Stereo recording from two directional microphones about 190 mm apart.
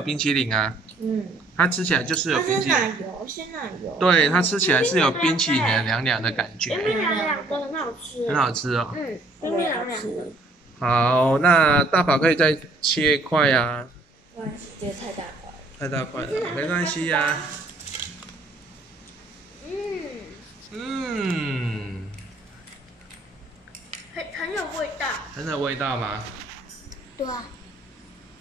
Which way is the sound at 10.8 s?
5° left (ahead or behind).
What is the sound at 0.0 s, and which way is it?
Speech, 5° left (ahead or behind).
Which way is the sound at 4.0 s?
5° left (ahead or behind).